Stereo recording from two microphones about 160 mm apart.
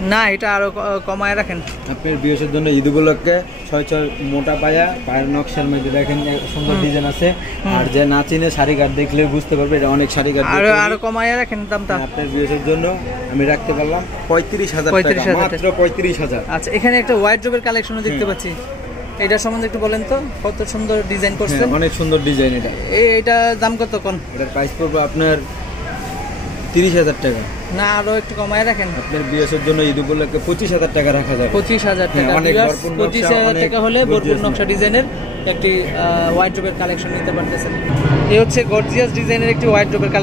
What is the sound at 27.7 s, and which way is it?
Speech, 25° left (ahead or behind).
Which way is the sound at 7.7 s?
45° left (ahead or behind).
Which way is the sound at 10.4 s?
Centre (ahead or behind).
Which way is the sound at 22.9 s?
25° left (ahead or behind).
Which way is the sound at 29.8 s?
65° left (ahead or behind).